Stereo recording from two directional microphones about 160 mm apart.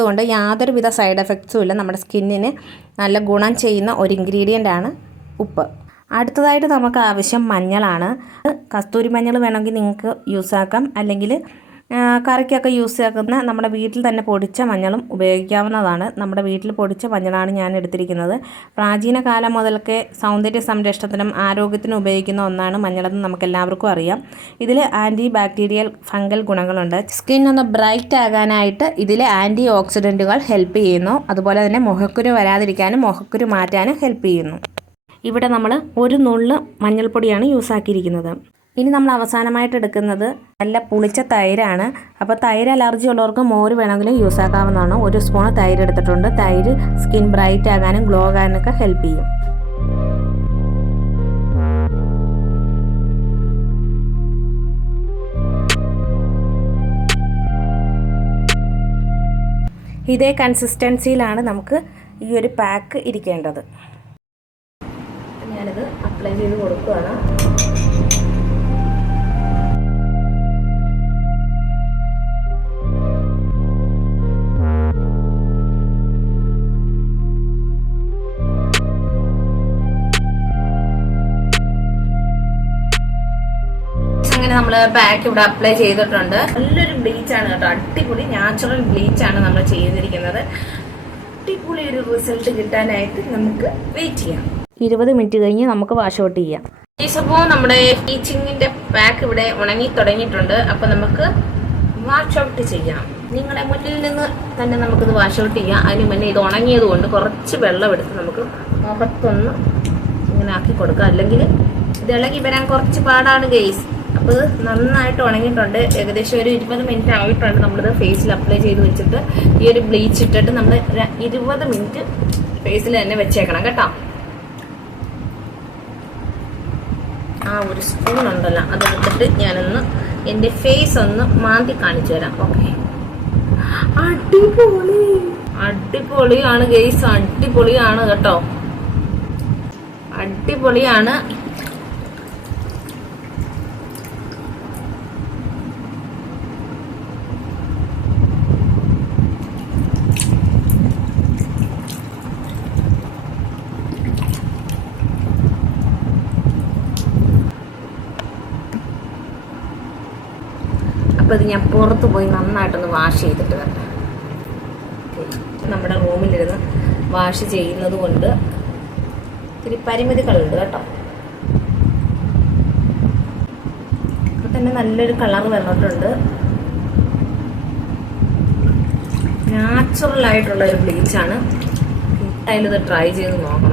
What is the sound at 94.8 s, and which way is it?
A woman's voice, 5° right (ahead or behind).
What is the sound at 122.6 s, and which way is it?
A woman's voice, 5° right (ahead or behind).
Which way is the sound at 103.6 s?
5° right (ahead or behind).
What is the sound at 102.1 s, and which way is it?
Speech, centre (ahead or behind).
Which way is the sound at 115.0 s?
Centre (ahead or behind).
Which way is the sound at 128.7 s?
Centre (ahead or behind).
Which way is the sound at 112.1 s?
5° right (ahead or behind).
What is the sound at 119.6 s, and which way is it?
A woman's voice, centre (ahead or behind).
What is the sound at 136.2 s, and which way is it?
A woman's voice, 5° right (ahead or behind).